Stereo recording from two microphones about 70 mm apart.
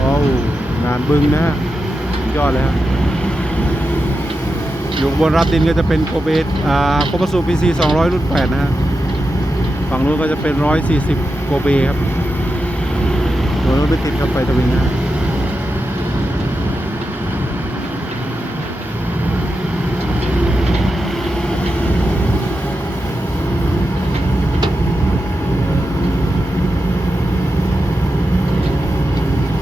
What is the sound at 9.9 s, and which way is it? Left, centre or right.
Speech, left.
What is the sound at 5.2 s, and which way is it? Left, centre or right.
Speech, centre.